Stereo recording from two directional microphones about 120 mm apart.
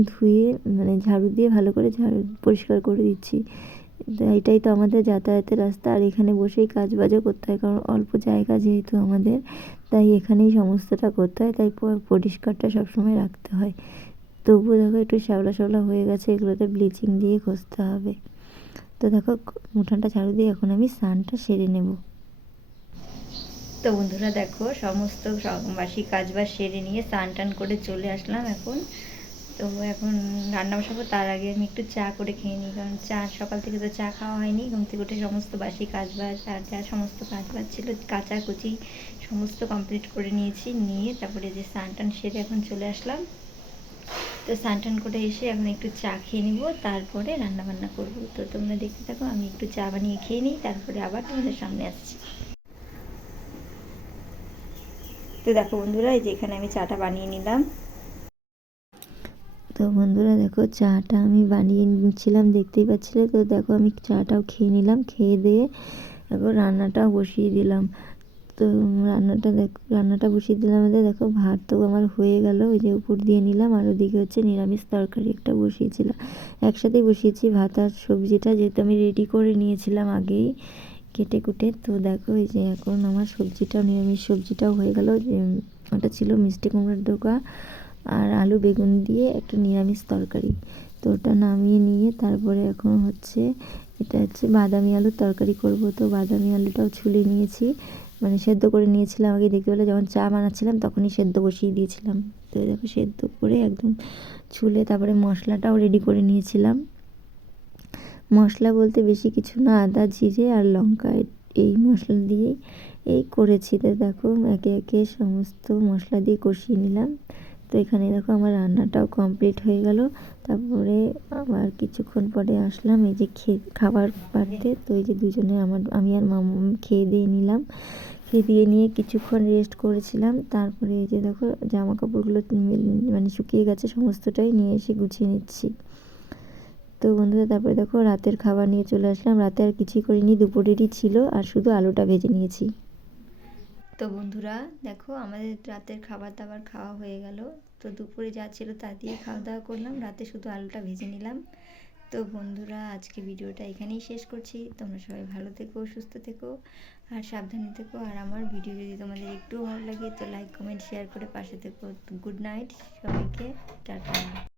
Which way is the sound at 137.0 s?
25° right (ahead or behind).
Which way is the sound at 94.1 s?
25° right (ahead or behind).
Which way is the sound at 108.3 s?
20° right (ahead or behind).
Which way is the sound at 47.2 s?
5° left (ahead or behind).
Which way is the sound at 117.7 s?
20° right (ahead or behind).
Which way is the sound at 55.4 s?
10° left (ahead or behind).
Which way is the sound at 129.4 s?
25° right (ahead or behind).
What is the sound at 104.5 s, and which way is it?
Speech, 30° right (ahead or behind).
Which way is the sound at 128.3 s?
20° right (ahead or behind).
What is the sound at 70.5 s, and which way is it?
Speech, 30° right (ahead or behind).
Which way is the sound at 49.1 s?
5° left (ahead or behind).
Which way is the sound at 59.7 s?
25° right (ahead or behind).